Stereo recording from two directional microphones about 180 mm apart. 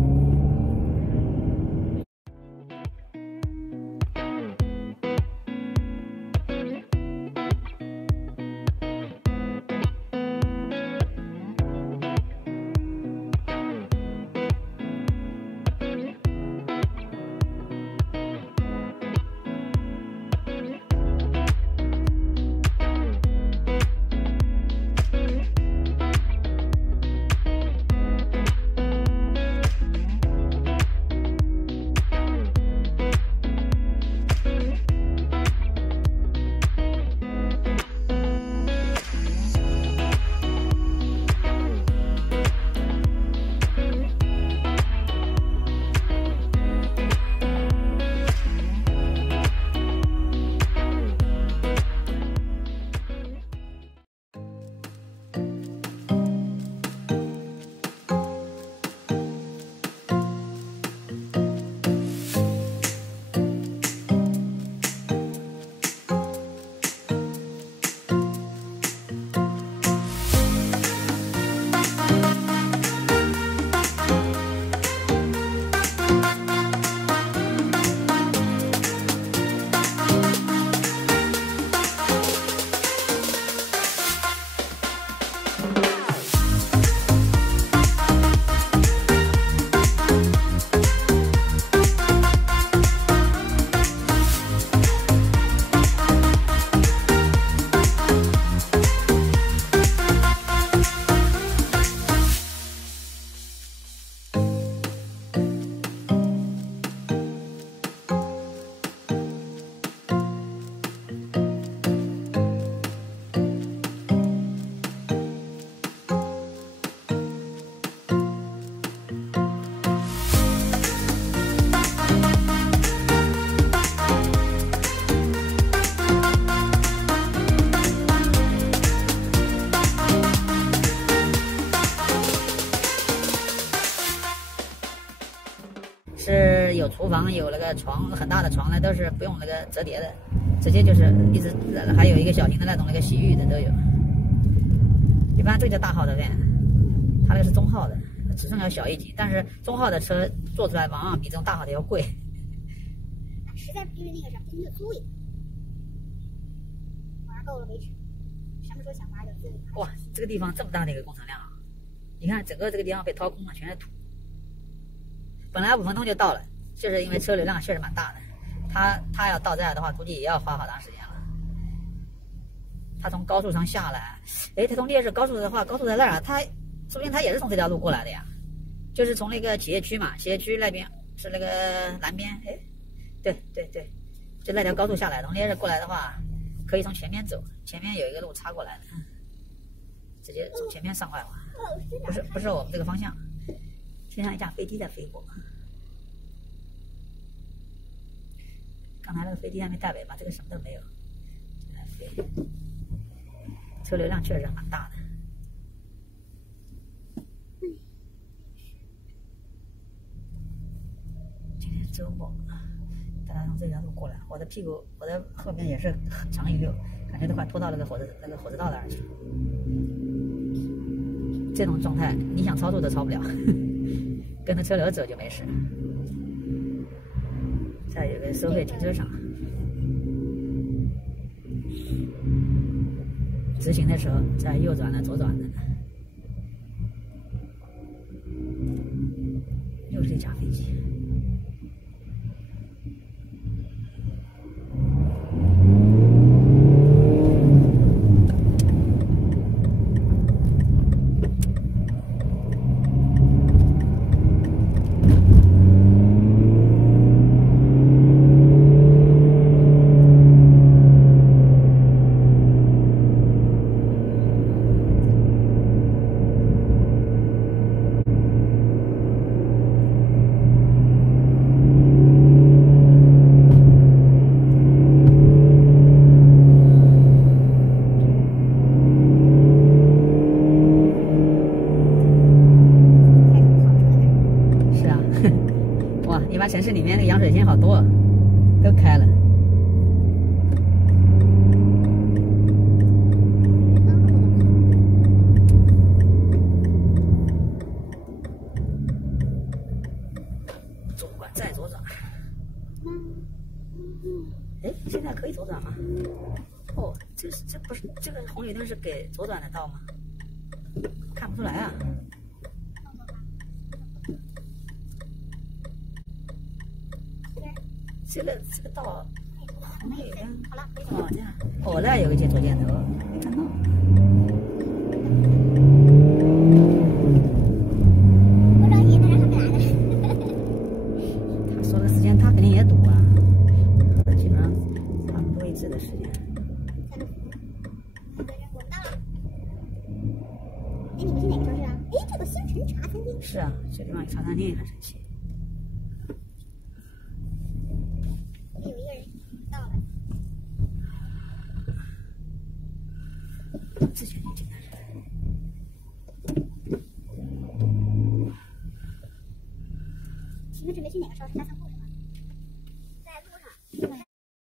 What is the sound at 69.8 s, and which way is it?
Music, centre (ahead or behind).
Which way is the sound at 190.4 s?
15° right (ahead or behind).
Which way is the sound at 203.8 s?
10° right (ahead or behind).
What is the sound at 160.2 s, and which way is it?
Speech, 10° right (ahead or behind).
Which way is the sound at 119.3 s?
Centre (ahead or behind).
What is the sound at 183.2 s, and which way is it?
Speech, 10° right (ahead or behind).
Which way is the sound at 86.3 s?
Centre (ahead or behind).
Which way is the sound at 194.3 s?
15° right (ahead or behind).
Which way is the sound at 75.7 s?
Centre (ahead or behind).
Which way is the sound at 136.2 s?
10° right (ahead or behind).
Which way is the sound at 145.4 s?
15° right (ahead or behind).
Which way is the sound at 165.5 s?
10° right (ahead or behind).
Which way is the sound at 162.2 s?
10° right (ahead or behind).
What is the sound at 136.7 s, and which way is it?
A man's voice, 10° right (ahead or behind).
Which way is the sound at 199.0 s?
20° right (ahead or behind).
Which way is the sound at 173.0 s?
15° right (ahead or behind).